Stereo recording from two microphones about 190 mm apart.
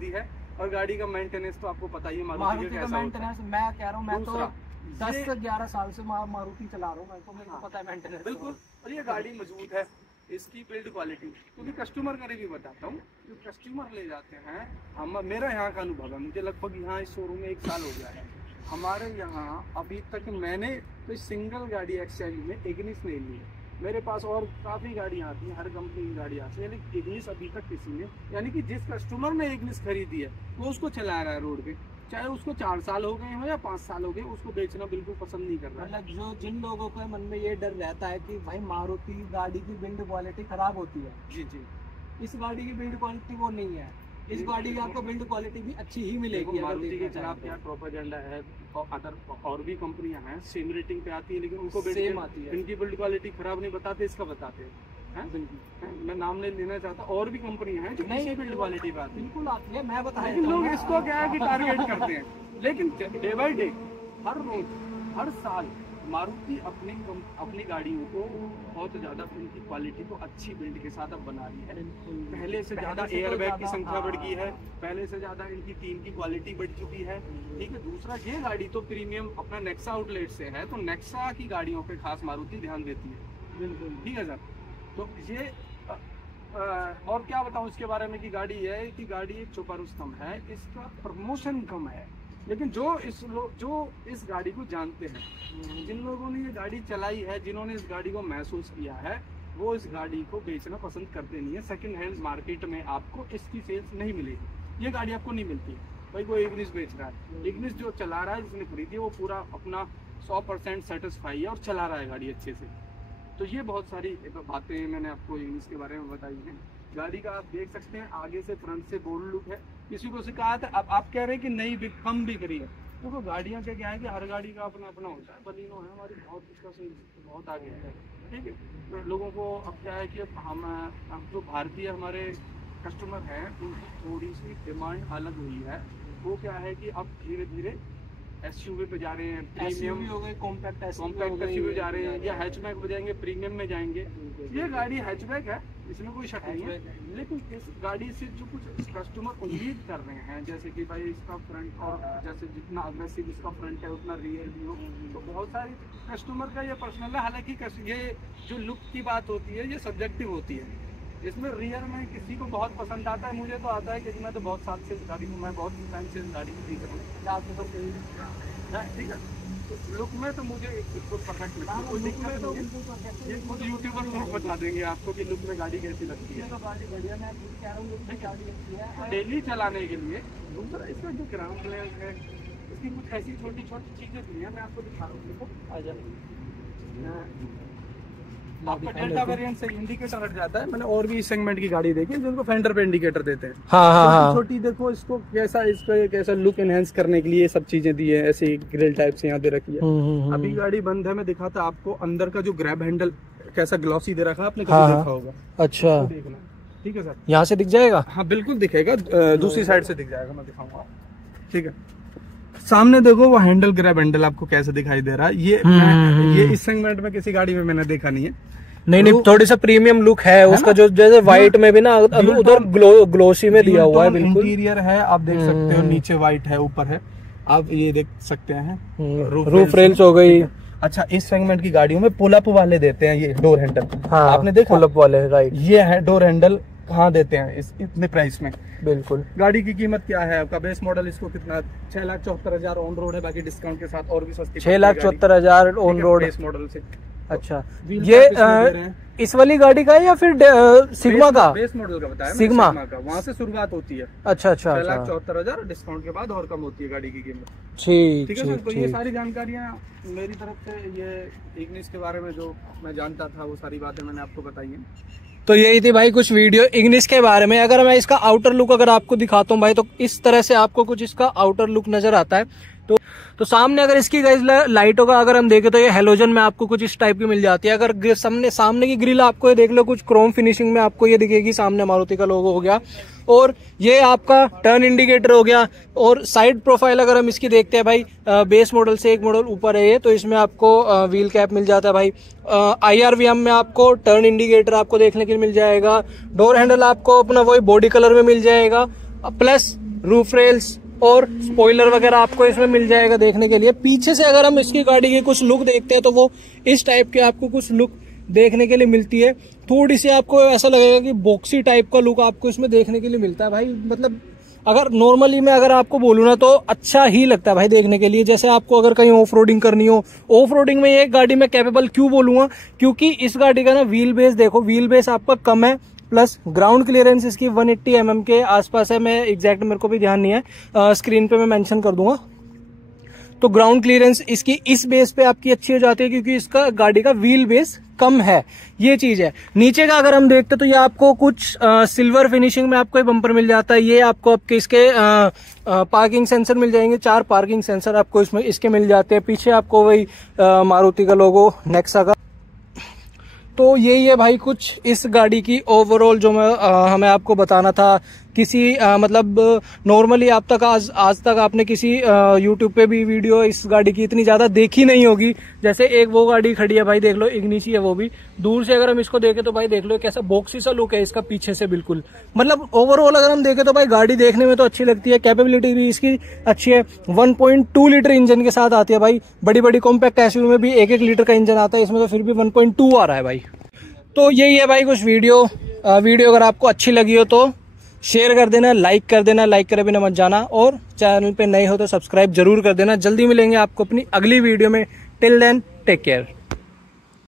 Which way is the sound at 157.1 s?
5° left (ahead or behind).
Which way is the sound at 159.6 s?
Centre (ahead or behind).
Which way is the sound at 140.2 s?
15° right (ahead or behind).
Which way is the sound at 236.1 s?
25° left (ahead or behind).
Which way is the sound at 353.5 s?
15° right (ahead or behind).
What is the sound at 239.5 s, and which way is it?
Speech, 5° left (ahead or behind).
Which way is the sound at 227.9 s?
35° left (ahead or behind).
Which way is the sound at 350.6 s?
10° right (ahead or behind).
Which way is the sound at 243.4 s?
15° right (ahead or behind).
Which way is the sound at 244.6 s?
Centre (ahead or behind).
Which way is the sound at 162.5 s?
Centre (ahead or behind).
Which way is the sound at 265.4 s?
15° right (ahead or behind).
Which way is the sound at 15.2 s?
Centre (ahead or behind).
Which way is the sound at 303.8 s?
20° right (ahead or behind).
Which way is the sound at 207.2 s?
Centre (ahead or behind).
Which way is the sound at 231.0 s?
15° left (ahead or behind).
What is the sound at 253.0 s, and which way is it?
Speech, 15° left (ahead or behind).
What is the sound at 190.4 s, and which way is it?
Speech, 15° left (ahead or behind).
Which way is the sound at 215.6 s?
5° right (ahead or behind).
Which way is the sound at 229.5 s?
10° right (ahead or behind).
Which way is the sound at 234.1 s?
10° right (ahead or behind).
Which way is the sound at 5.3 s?
10° right (ahead or behind).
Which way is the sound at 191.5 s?
5° right (ahead or behind).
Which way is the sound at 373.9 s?
15° right (ahead or behind).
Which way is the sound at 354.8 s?
15° right (ahead or behind).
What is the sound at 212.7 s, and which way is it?
Speech, 15° left (ahead or behind).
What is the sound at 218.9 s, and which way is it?
Speech, centre (ahead or behind).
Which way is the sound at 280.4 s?
10° right (ahead or behind).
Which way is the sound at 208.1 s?
75° right (ahead or behind).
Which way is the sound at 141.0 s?
Centre (ahead or behind).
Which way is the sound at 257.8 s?
25° right (ahead or behind).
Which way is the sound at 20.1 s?
Centre (ahead or behind).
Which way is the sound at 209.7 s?
5° left (ahead or behind).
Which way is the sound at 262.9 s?
20° left (ahead or behind).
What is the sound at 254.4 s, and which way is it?
Speech, 5° right (ahead or behind).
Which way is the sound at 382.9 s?
10° right (ahead or behind).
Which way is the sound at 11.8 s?
5° left (ahead or behind).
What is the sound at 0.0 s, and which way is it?
Speech, 5° left (ahead or behind).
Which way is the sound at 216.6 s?
40° left (ahead or behind).